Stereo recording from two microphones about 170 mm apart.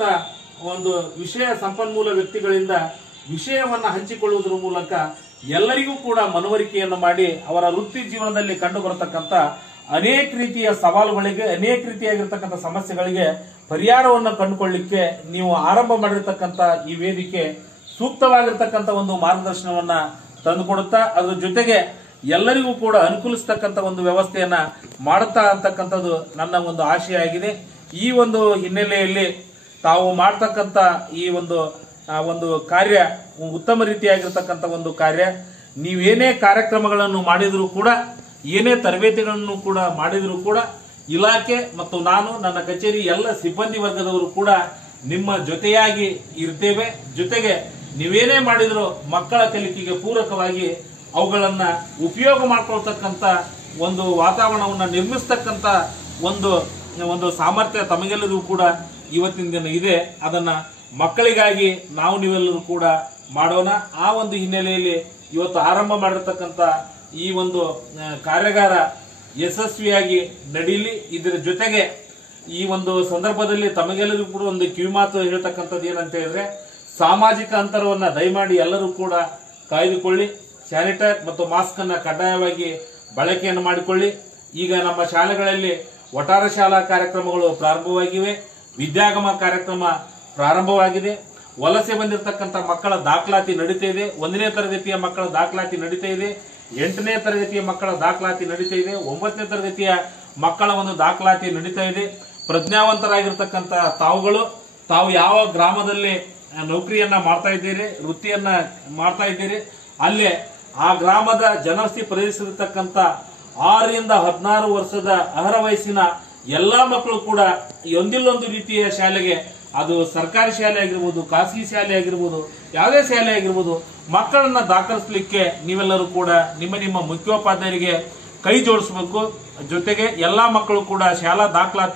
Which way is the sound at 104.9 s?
55° right (ahead or behind).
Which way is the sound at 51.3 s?
20° right (ahead or behind).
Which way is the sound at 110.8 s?
20° right (ahead or behind).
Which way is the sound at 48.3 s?
10° right (ahead or behind).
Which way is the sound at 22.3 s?
5° right (ahead or behind).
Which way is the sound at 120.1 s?
60° right (ahead or behind).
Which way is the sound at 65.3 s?
20° right (ahead or behind).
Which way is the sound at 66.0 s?
15° right (ahead or behind).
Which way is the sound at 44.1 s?
10° right (ahead or behind).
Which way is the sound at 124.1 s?
15° right (ahead or behind).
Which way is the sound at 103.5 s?
40° right (ahead or behind).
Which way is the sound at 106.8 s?
60° right (ahead or behind).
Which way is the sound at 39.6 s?
10° right (ahead or behind).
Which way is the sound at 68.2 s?
10° right (ahead or behind).